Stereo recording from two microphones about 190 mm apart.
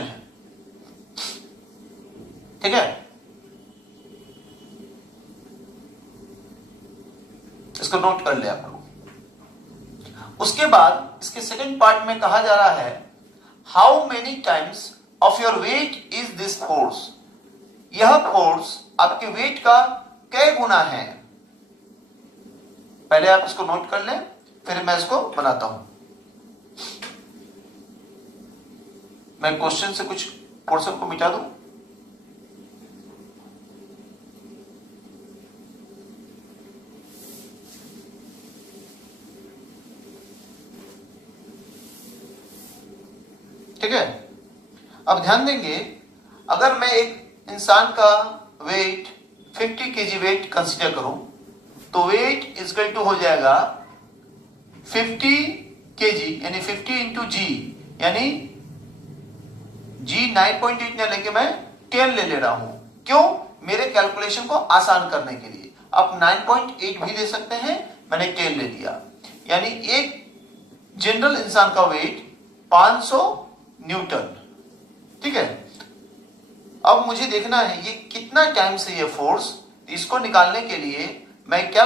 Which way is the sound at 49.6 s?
Centre (ahead or behind).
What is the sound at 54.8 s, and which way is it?
A woman's voice, centre (ahead or behind).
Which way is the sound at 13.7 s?
Centre (ahead or behind).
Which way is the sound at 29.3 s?
Centre (ahead or behind).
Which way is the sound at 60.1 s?
Centre (ahead or behind).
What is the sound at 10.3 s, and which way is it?
A man's voice, centre (ahead or behind).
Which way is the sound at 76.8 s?
Centre (ahead or behind).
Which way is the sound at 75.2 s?
Centre (ahead or behind).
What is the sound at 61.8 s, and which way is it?
A woman's voice, centre (ahead or behind).